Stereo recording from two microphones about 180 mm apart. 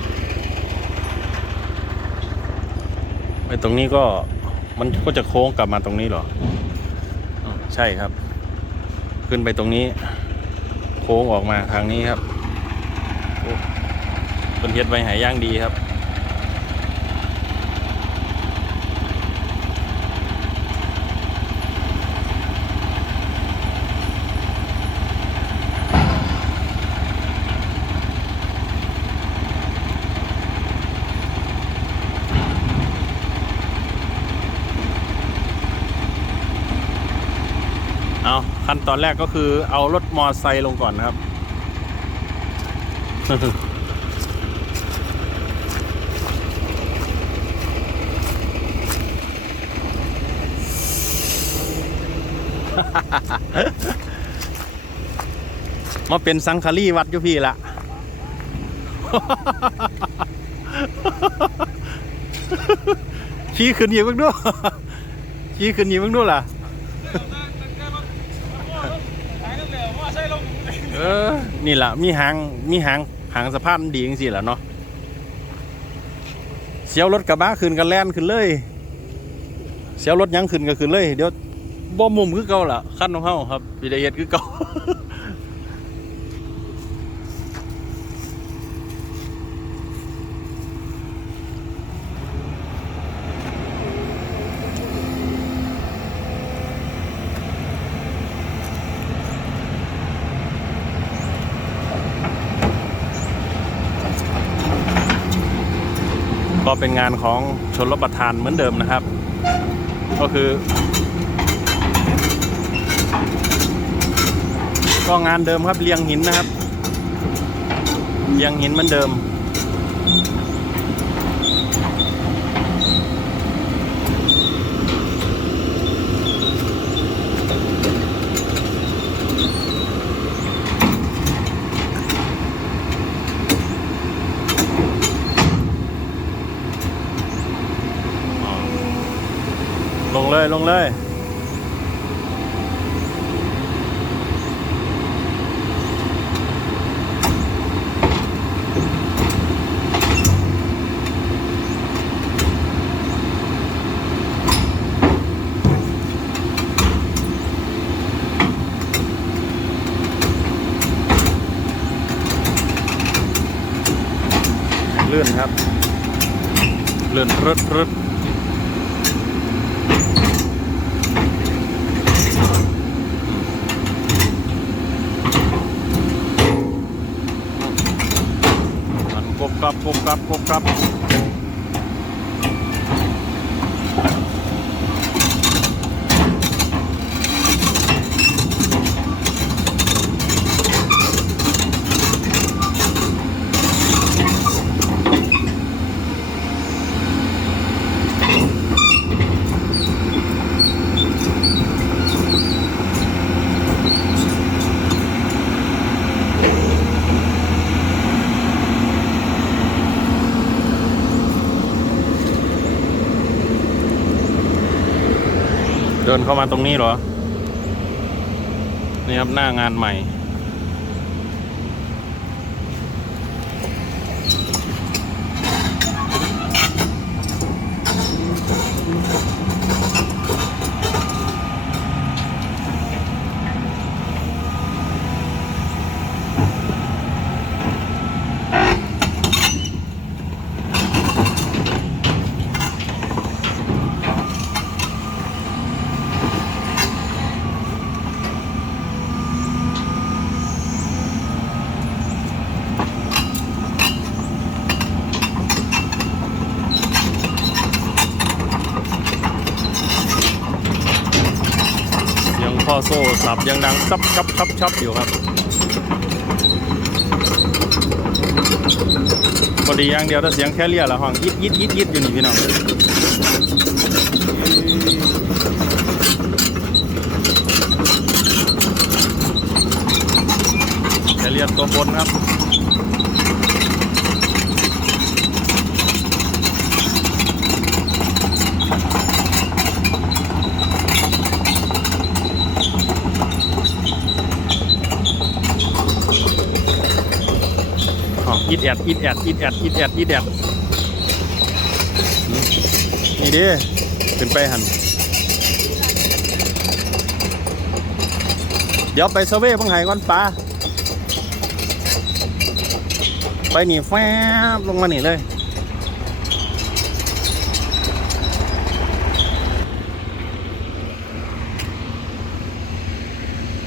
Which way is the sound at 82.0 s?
35° right (ahead or behind).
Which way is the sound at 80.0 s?
10° right (ahead or behind).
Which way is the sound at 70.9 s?
10° right (ahead or behind).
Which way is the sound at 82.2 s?
10° right (ahead or behind).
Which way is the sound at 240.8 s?
10° right (ahead or behind).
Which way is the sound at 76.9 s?
10° right (ahead or behind).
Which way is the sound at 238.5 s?
5° right (ahead or behind).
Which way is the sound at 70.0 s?
Centre (ahead or behind).